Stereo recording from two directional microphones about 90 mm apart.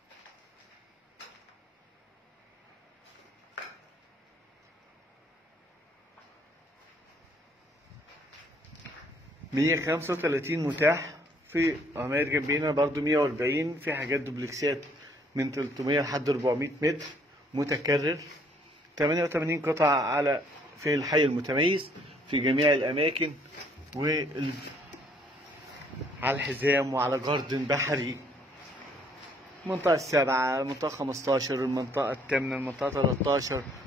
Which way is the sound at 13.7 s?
20° right (ahead or behind).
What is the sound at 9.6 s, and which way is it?
A man's voice, 30° right (ahead or behind).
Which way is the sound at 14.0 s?
35° right (ahead or behind).